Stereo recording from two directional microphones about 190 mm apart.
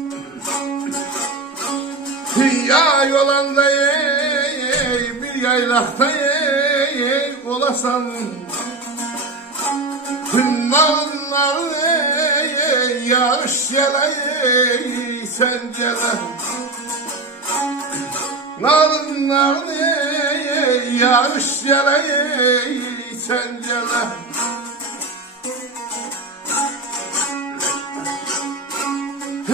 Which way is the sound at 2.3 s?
5° left (ahead or behind).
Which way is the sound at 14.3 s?
15° left (ahead or behind).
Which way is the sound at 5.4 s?
10° left (ahead or behind).